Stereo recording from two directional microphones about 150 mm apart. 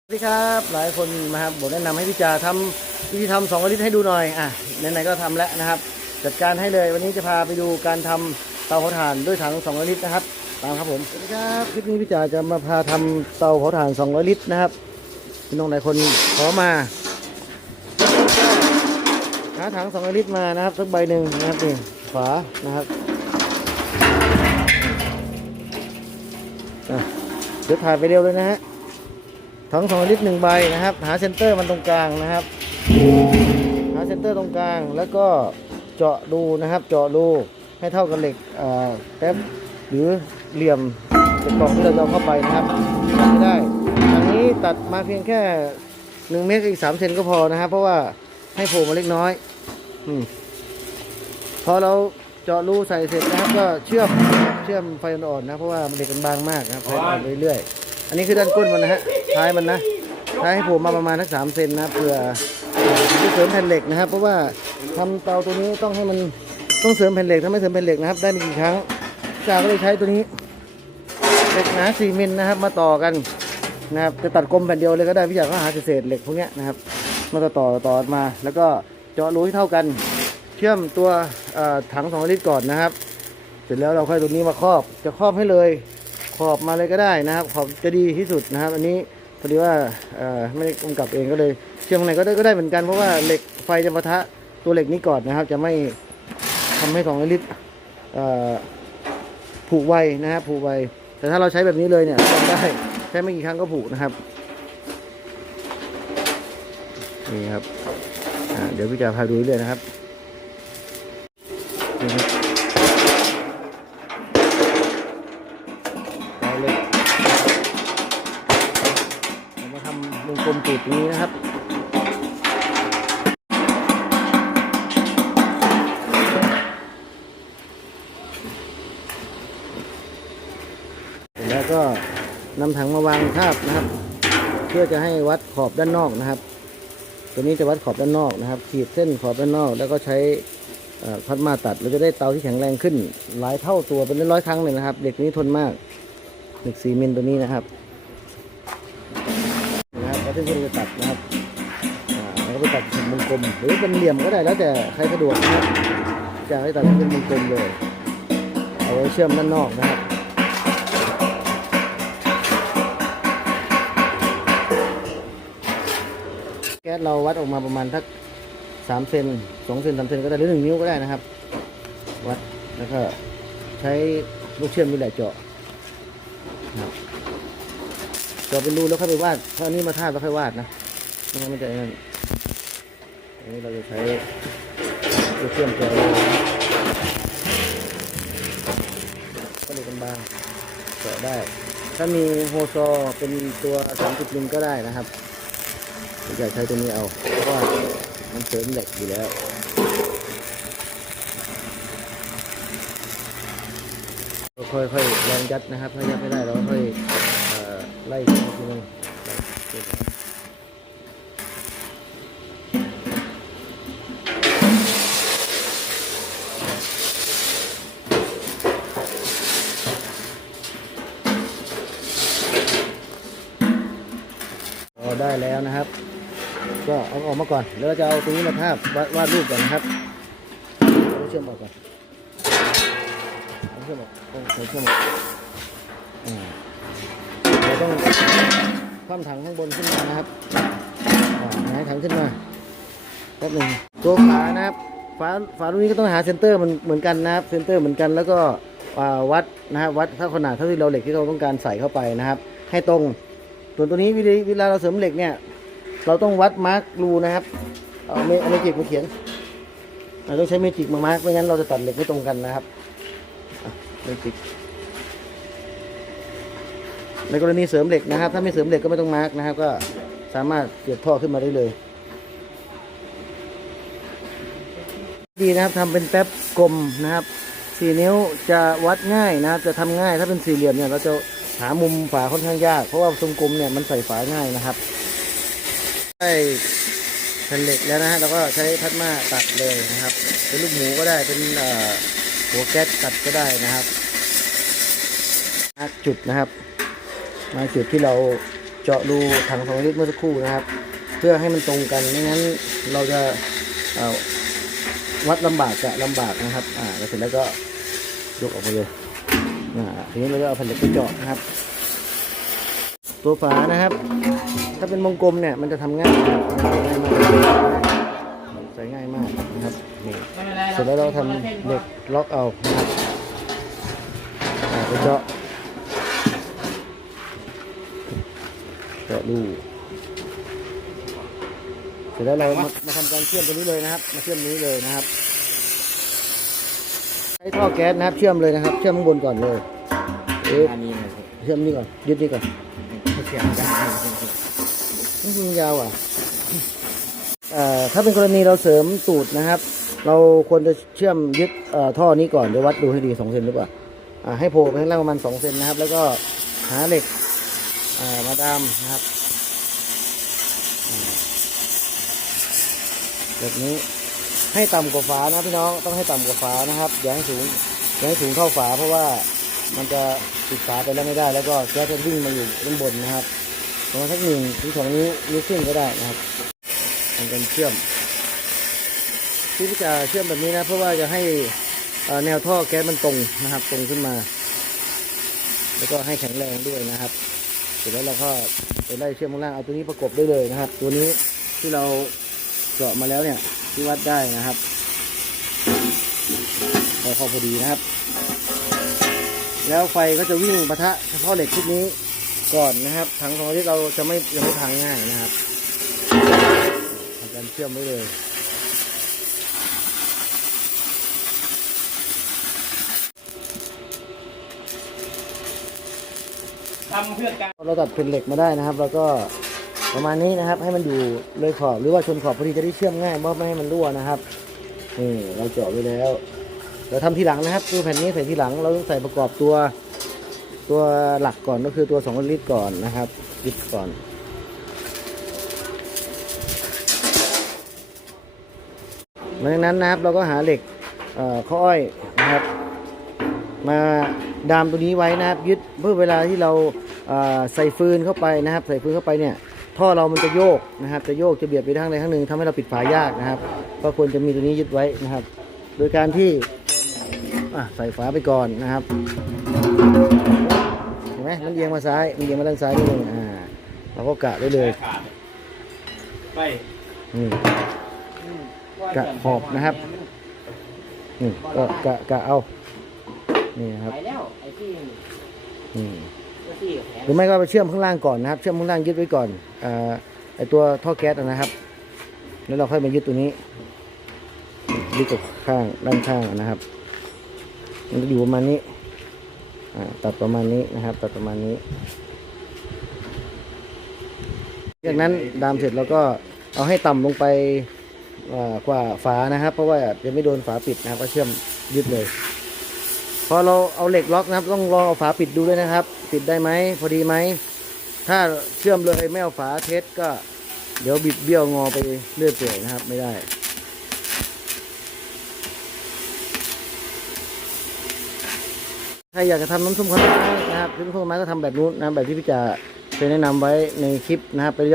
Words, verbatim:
สวัสดีครับหลายคนนะครับบอกแนะนำให้พี่จ่าทำวิธีทำสองลิตรให้ดูหน่อยอ่ะไหนๆก็ทำแล้วนะครับจัดการให้เลยวันนี้จะพาไปดูการทำเตาเผาถ่านด้วยถังสองร้อยลิตรนะครับตามครับผมสวัสดีครับคลิปนี้พี่จ่าจะมาพาทำเตาเผาถ่านสองร้อยลิตรนะครับพี่น้องหลายคนขอมาหาถังสองร้อยลิตรมานะครับสักใบหนึ่งนะครับนี่ฝานะครับเดี๋ยวถ่ายไปเร็วเลยนะฮะถังสองร้อยลิตรหนึ่งใบนะครับหาเซนเตอร์มันตรงกลางนะครับหาเซนเตอร์ตรงกลางแล้วก็เจาะดูนะครับเจาะรูให้เท่ากับเหล็กแป๊บหรือเหลี่ยมเป็นกล่องที่เราจะเข้าไปนะครับทำไม่ได้อันนี้ตัดมาเพียงแค่หนึ่งเมตรอีกสามเซนก็พอนะครับเพราะว่าให้โผล่มาเล็กน้อยอืมพอเราเจาะรูใส่เสร็จนะครับก็เชื่อมเชื่อมไฟอ่อนๆนะเพราะว่าเหล็กมันบางมากนะครับไฟอ่อนเรื่อยๆอันนี้คือด้านก้นมันนะฮะท้ายมันนะท้ายให้โผล่มาประมาณสักสามเซนนะเพื่อเสริมแผ่นเหล็กนะครับเพราะว่าทำเตาตัวนี้ต้องให้มันต้องเสริมแผ่นเหล็กถ้าไม่เสริมแผ่นเหล็กนะครับได้ไม่กี่ครั้งจ่าก็เลยใช้ตัวนี้เหล็กหนาสี่มิลนะครับมาต่อกันนะครับจะตัดกลมแผ่นเดียวเลยก็ได้พี่จ่าก็หาเศษเหล็กพวกนี้นะครับมาต่อต่อต่อมาแล้วก็เจาะรูให้เท่ากันเชื่อมตัวถังสองลิตรก่อนนะครับเสร็จแล้วเราค่อยตัวนี้มาครอบจะครอบให้เลยขอบมาเลยก็ได้นะครับขอบจะดีที่สุดนะครับอันนี้พอดีว่าไม่ได้กำกับเองก็เลยเชื่อมข้างในก็ได้ก็ได้เหมือนกันเพราะว่าเหล็กไฟจะปะทะตัวเหล็กนี้ก่อนนะครับจะไม่ทำให้สองลิตรผูกไวนะครับผูกไวแต่ถ้าเราใช้แบบนี้เลยเนี่ยทำได้ใช้ไม่กี่ครั้งก็ผูกนะครับนี่ครับเดี๋ยวพี่จะพาดูเรื่อยนะครับเอาเลยเรามาทำวงกลมตูดตรงนี้นะครับแล้วก็นำถังมาวางทาบนะครับเพื่อจะให้วัดขอบด้านนอกนะครับตัวนี้จะวัดขอบด้านนอกนะครับขีดเส้นขอบด้านนอกแล้วก็ใช้พัดมาตัดเราจะได้เตาที่แข็งแรงขึ้นหลายเท่าตัวเป็นร้อยครั้งเลยนะครับเหล็กนี้ทนมากเหล็กสี่มิลตัวนี้นะครับนะครับแล้วที่เราจะตัดนะครับแล้วก็ไปตัดเป็นวงกลมหรือเป็นเหลี่ยมก็ได้แล้วแต่ใครสะดวกนะครับจะให้ตัดเป็นวงกลมเลยเอาไว้เชื่อมด้านนอกนะครับแก๊สเราวัดออกมาประมาณทักสามเซนสองเซนสามเซนก็ได้หรือหนึ่งนิ้วก็ได้นะครับวัดแล้วก็ใช้ลูกเชื่อมนี่แหละเจาะเจาะเป็นรูแล้วค่อยไปวาดเพราะอันนี้มาทาบแล้วค่อยวาดนะไม่งั้นมันจะนั่นอันนี้เราจะใช้ลูกเชื่อมเจาะก็เลยกันบางเจาะได้ถ้ามีโฮซอเป็นตัวสามสิบมิลก็ได้นะครับจะใช้ตัวนี้เอาเพราะว่ามันเสริมเหล็กอยู่แล้วค่อยๆลองยัดนะครับถ้ายัดไม่ได้เราค่อยไล่ทีนึงได้แล้วนะครับก็เอาออกมาก่อนแล้วเราจะเอาตรงนี้มาทาบวาดรูปก่อนนะครับเอาเชื่อมออกก่อนเอาเชื่อมออกเอาเชื่อมออกเราต้องคว่ำถังข้างบนขึ้นมานะครับหงายถังขึ้นมาแป๊บหนึ่งตัวฝานะครับฝาฝาตรงนี้ก็ต้องหาเซนเตอร์มันเหมือนกันนะครับเซนเตอร์เหมือนกันแล้วก็วัดนะครับวัดถ้าขนาดเท่าที่เราเหล็กที่เราต้องการใส่เข้าไปนะครับให้ตรงส่วนตัวนี้เวลาเราเสริมเหล็กเนี่ยเราต้องวัดมาร์กรูนะครับเอาเมเอาเมจิกมาเขียนเราต้องใช้เมจิกมามาร์กไม่งั้นเราจะตัดเหล็กไม่ตรงกันนะครับเมจิกในกรณีเสริมเหล็กนะครับถ้าไม่เสริมเหล็กก็ไม่ต้องมาร์กนะครับก็สามารถเสียบท่อขึ้นมาได้เลย ดีนะครับทำเป็นแป๊บกลมนะครับสี่นิ้วจะวัดง่ายนะครับจะทำง่ายถ้าเป็นสี่เหลี่ยมเนี่ยเราจะหามุมฝาค่อนข้างยากเพราะว่าทรงกลมเนี่ยมันใส่ฝาง่ายนะครับได้แผ่นเหล็กแล้วนะฮะเราก็ใช้พัดมาตัดเลยนะครับเป็นลูกหมูก็ได้เป็นหัวแก๊สตัดก็ได้นะครับมาจุดนะครับมาจุดที่เราเจาะรูถังสองลิตรเมื่อสักครู่นะครับเพื่อให้มันตรงกันไม่งั้นเราจะวัดลำบากจะลำบากนะครับอ่าแล้วเสร็จแล้วก็ยกออกมาเลยอ่าทีนี้เราก็เอาแผ่นเหล็กไปเจาะนะครับตัวฝานะครับถ้าเป็นวงกลมเนี่ยมันจะทำง่ายนะครับง่ายมากใส่ง่ายมากนะครับนี่เสร็จแล้วเราทำเหล็กล็อกเอานะครับอ่าไปเจาะเจาะรูเสร็จแล้วเรามามาทำการเชื่อมตัวนี้เลยนะครับมาเชื่อมนี้เลยนะครับใช้ท่อแก๊สนะครับเชื่อมเลยนะครับเชื่อมข้างบนก่อนเลยเชื่อมนี่ก่อนยึดนี่ก่อนเชื่อมยาวนี่ยิงยาวอ่ะถ้าเป็นกรณีเราเสริมตูดนะครับเราควรจะเชื่อมยึดท่อนี้ก่อนเดี๋ยววัดดูให้ดีสองเซนหรือเปล่าให้โผล่ไปข้างล่างประมาณสองเซนนะครับแล้วก็หาเหล็กมาดามนะครับแบบนี้ให้ต่ำกว่าฝานะพี่น้องต้องให้ต่ำกว่าฝานะครับอย่าให้สูงอย่าให้สูงเท่าฝาเพราะว่ามันจะติดฝาไปแล้วไม่ได้แล้วก็แก๊สจะวิ่งมาอยู่ด้านบนนะครับประมาณสักหนึ่งถึงสองนิ้วนิ้วครึ่งก็ได้นะครับทำการเชื่อมที่จะเชื่อมแบบนี้นะเพราะว่าจะให้แนวท่อแก๊สมันตรงนะครับตรงขึ้นมาแล้วก็ให้แข็งแรงด้วยนะครับเสร็จแล้วเราก็ไปไล่เชื่อมข้างล่างเอาตัวนี้ประกบได้เลยนะครับตัวนี้ที่เราเจาะมาแล้วเนี่ยที่วัดได้นะครับพอเข้าพอดีนะครับแล้วไฟก็จะวิ่งปะทะเฉพาะเหล็กชุดนี้ก่อนนะครับถังของที่เราจะไม่ยังไม่พังง่ายนะครับทำการเชื่อมไว้เลยทำเพื่อการเราตัดเป็นเหล็กมาได้นะครับแล้วก็ประมาณนี้นะครับให้มันอยู่เลยขอบหรือว่าชนขอบพอดีจะได้เชื่อมง่ายไม่ให้มันรั่วนะครับนี่เราเจาะไว้แล้วเราทำทีหลังนะครับตัวแผ่นนี้ใส่ทีหลังเราต้องใส่ประกอบตัวตัวหลักก่อนก็คือตัวสองลิตรก่อนนะครับลิตรก่อนหลังจากนั้นนะครับเราก็หาเหล็กข้ออ้อยนะครับมาดามตัวนี้ไว้นะครับยึดเพื่อเวลาที่เราใส่ฟืนเข้าไปนะครับใส่ฟืนเข้าไปเนี่ยท่อเรามันจะโยกนะครับจะโยกจะเบียดไปทางใดทางหนึ่งทำให้เราปิดฝายากนะครับก็ควรจะมีตัวนี้ยึดไว้นะครับโดยการที่ใส่ฝาไปก่อนนะครับเห็นไหมมันเอียงมาซ้ายมันเอียงมาด้านซ้ายนิดนึงอ่าเราก็กะได้เลยนี่กะขอบนะครับนี่ก็กะกะเอานี่นะครับนี่หรือไม่ก็ไปเชื่อมข้างล่างก่อนนะครับเชื่อมข้างล่างยึดไว้ก่อนอ่าไอตัวท่อแก๊สนะครับแล้วเราค่อยมายึดตัวนี้ยึดกับข้างด้านข้างนะครับมันจะอยู่ประมาณนี้อ่าตัดประมาณนี้นะครับตัดประมาณนี้จากนั้นดามเสร็จแล้วก็เอาให้ต่ำลงไปกว่าฝานะครับเพราะว่าจะไม่โดนฝาปิดนะครับก็เชื่อมยึดเลยพอเราเอาเหล็กล็อกนะครับต้องลองเอาฝาปิดดูด้วยนะครับปิดได้ไหมพอดีไหมถ้าเชื่อมเลยไม่เอาฝาเทสก็เดี๋ยวบิดเบี้ยวงอไปเรื่อยเปื่อยนะครับไม่ได้ใครอยากจะทำน้ำส้มผลไม้นะครับน้ำส้มผลไม้ก็ทำแบบนู้นนะแบบที่พี่จ่าเคยแนะนำไว้ในคลิปนะครับไป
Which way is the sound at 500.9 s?
Centre (ahead or behind).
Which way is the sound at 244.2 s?
5° right (ahead or behind).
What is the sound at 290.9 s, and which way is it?
Speech, centre (ahead or behind).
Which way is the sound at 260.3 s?
5° right (ahead or behind).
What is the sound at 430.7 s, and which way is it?
Speech, 20° right (ahead or behind).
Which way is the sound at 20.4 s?
15° right (ahead or behind).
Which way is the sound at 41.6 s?
5° right (ahead or behind).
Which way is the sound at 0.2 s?
10° left (ahead or behind).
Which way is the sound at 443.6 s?
Centre (ahead or behind).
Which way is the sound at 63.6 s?
25° right (ahead or behind).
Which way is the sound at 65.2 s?
15° right (ahead or behind).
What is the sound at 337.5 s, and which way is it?
Speech, 5° right (ahead or behind).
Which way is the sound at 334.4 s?
65° left (ahead or behind).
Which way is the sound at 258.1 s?
20° left (ahead or behind).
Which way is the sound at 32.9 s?
25° left (ahead or behind).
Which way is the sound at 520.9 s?
10° right (ahead or behind).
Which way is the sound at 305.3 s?
15° right (ahead or behind).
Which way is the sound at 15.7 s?
10° right (ahead or behind).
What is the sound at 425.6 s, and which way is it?
Speech, 5° right (ahead or behind).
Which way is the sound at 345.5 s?
25° right (ahead or behind).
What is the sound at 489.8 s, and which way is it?
Speech, 30° right (ahead or behind).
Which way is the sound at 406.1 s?
5° right (ahead or behind).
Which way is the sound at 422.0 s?
10° right (ahead or behind).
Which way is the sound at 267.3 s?
10° left (ahead or behind).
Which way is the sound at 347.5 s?
20° right (ahead or behind).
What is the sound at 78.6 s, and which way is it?
Speech, 15° right (ahead or behind).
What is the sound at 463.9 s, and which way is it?
Speech, 5° right (ahead or behind).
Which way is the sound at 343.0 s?
Centre (ahead or behind).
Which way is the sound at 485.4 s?
15° right (ahead or behind).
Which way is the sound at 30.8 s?
5° left (ahead or behind).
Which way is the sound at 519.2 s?
15° right (ahead or behind).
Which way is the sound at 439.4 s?
5° right (ahead or behind).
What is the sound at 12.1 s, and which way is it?
Speech, 15° right (ahead or behind).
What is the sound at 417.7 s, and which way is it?
Speech, 15° right (ahead or behind).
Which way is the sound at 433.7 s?
5° right (ahead or behind).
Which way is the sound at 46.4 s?
Centre (ahead or behind).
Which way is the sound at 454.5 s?
Centre (ahead or behind).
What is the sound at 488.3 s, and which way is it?
Speech, 20° right (ahead or behind).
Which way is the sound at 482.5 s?
15° right (ahead or behind).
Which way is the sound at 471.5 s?
20° right (ahead or behind).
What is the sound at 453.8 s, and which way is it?
A man's voice, 10° right (ahead or behind).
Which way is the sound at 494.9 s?
Centre (ahead or behind).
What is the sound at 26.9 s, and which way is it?
Speech, 15° right (ahead or behind).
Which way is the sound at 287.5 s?
Centre (ahead or behind).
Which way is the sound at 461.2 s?
25° right (ahead or behind).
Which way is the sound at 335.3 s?
45° left (ahead or behind).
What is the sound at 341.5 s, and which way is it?
Speech, 35° right (ahead or behind).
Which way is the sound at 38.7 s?
30° right (ahead or behind).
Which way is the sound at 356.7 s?
10° right (ahead or behind).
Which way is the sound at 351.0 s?
10° right (ahead or behind).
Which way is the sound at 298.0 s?
15° right (ahead or behind).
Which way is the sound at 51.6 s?
10° right (ahead or behind).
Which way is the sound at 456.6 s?
55° left (ahead or behind).